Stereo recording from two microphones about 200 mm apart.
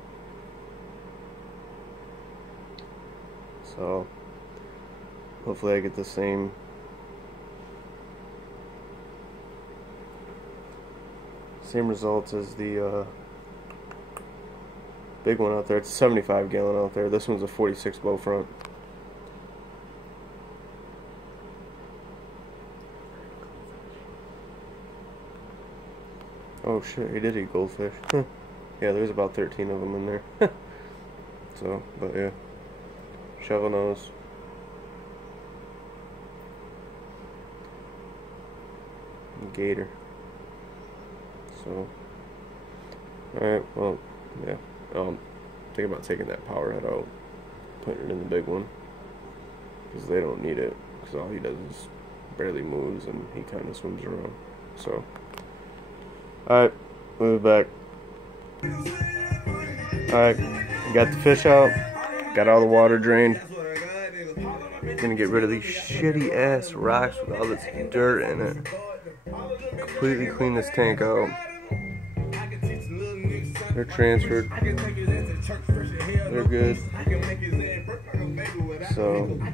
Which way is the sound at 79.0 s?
15° right (ahead or behind).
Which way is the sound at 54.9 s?
20° right (ahead or behind).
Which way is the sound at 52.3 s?
20° right (ahead or behind).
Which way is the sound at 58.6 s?
35° left (ahead or behind).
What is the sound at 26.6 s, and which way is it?
Speech, 15° right (ahead or behind).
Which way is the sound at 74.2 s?
5° right (ahead or behind).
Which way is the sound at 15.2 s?
20° right (ahead or behind).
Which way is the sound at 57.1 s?
15° right (ahead or behind).